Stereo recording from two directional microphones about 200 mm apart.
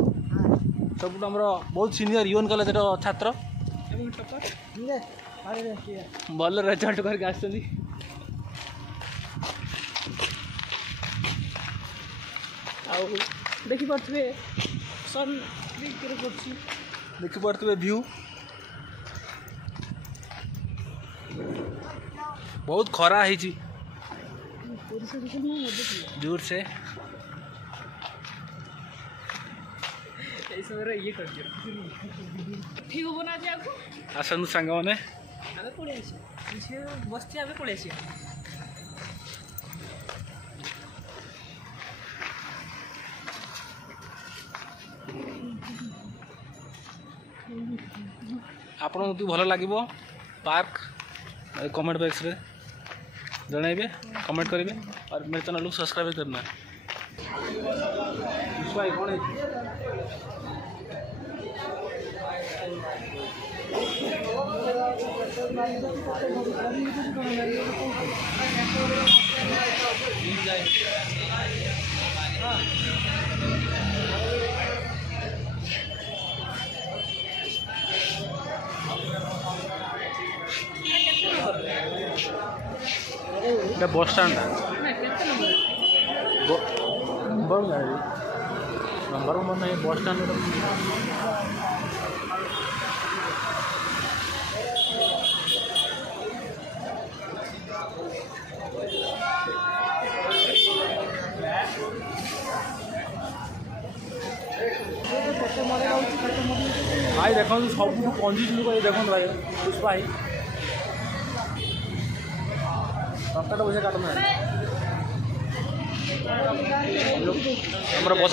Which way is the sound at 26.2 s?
Centre (ahead or behind).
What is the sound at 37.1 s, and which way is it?
Speech, 15° right (ahead or behind).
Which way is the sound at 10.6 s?
20° left (ahead or behind).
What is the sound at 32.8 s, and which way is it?
A man's voice, 20° left (ahead or behind).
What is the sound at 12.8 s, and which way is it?
Run, 15° left (ahead or behind).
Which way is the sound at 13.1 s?
5° left (ahead or behind).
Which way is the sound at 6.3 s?
Centre (ahead or behind).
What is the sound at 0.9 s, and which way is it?
Speech, 10° left (ahead or behind).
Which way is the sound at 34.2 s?
Centre (ahead or behind).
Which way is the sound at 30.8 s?
15° left (ahead or behind).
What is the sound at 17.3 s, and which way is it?
Speech, 15° left (ahead or behind).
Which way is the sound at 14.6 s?
35° left (ahead or behind).